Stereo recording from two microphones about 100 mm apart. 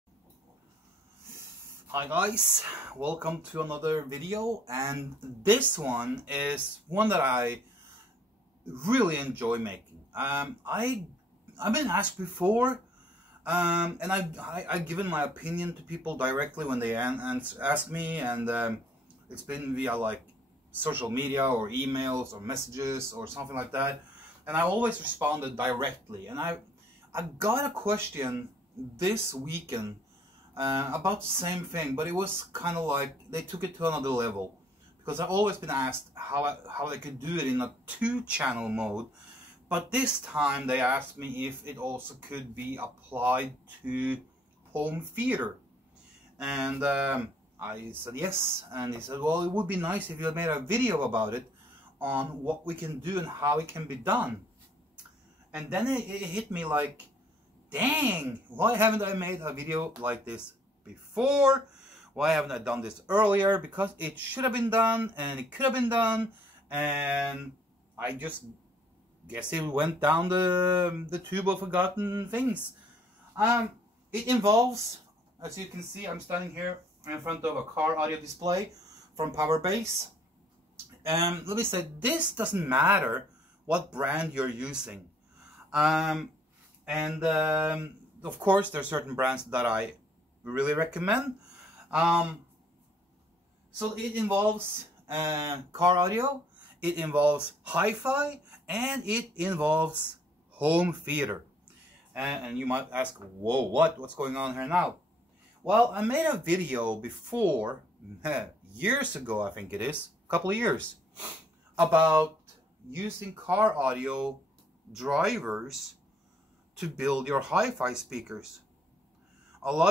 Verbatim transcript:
Hi guys, welcome to another video, and this one is one that I really enjoy making. Um, I, I've been asked before, um, and I, I, I've given my opinion to people directly when they an ask me, and um, it's been via like social media or emails or messages or something like that, and I always responded directly. And I, I got a question this weekend Uh, about the same thing, but it was kind of like they took it to another level, because I've always been asked how I, how they could do it in a two channel mode, but this time they asked me if it also could be applied to home theater, and um, I said yes, and he said, well, it would be nice if you had made a video about it on what we can do and how it can be done. And then it, it hit me like, dang, why haven't I made a video like this before? Why haven't I done this earlier? Because it should have been done, and it could have been done, and I just guess it went down the, the tube of forgotten things. Um, it involves, as you can see, I'm standing here in front of a car audio display from PowerBase. Um, let me say, this doesn't matter what brand you're using. Um, And um, of course, there are certain brands that I really recommend. Um, so it involves uh, car audio, it involves hi-fi, and it involves home theater. And, and you might ask, whoa, what? What's going on here now? Well, I made a video before, years ago, I think it is, a couple of years, about using car audio drivers to build your hi-fi speakers. A lot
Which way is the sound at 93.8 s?
15° right (ahead or behind).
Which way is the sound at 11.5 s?
25° right (ahead or behind).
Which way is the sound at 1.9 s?
20° right (ahead or behind).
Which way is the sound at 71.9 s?
20° right (ahead or behind).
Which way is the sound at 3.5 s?
25° right (ahead or behind).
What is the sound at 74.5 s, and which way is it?
Speech, 30° right (ahead or behind).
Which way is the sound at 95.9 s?
25° right (ahead or behind).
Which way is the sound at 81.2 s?
25° right (ahead or behind).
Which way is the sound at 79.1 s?
35° right (ahead or behind).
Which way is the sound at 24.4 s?
15° right (ahead or behind).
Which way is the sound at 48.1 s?
25° right (ahead or behind).